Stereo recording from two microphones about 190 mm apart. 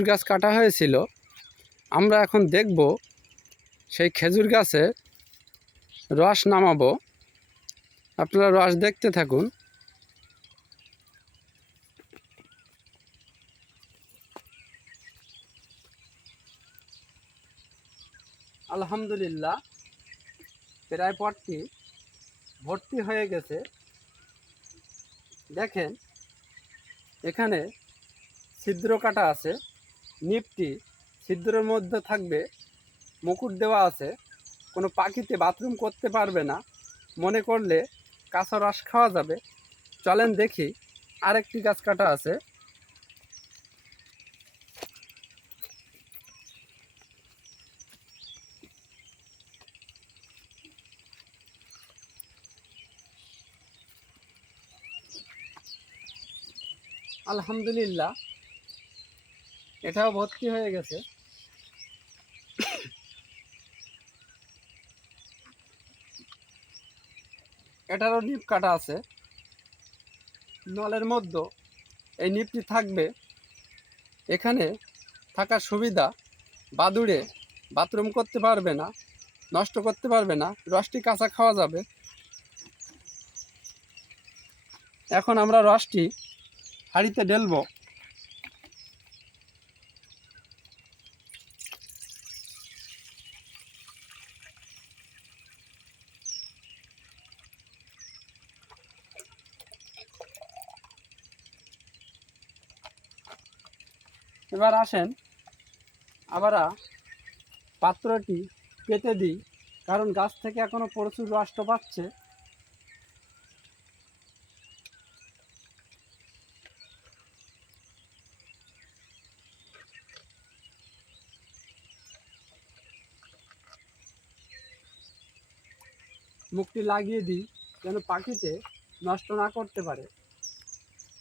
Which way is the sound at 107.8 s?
20° right (ahead or behind).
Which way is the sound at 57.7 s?
10° right (ahead or behind).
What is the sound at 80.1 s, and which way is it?
Speech, 30° right (ahead or behind).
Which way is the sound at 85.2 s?
25° right (ahead or behind).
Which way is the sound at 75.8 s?
30° right (ahead or behind).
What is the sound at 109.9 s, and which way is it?
Speech, 20° right (ahead or behind).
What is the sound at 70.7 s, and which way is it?
Speech, 10° right (ahead or behind).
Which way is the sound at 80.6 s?
10° right (ahead or behind).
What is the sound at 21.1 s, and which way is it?
Speech, 10° right (ahead or behind).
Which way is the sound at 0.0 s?
5° left (ahead or behind).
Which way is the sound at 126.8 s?
10° right (ahead or behind).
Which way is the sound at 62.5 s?
Centre (ahead or behind).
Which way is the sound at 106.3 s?
15° right (ahead or behind).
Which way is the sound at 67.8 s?
5° right (ahead or behind).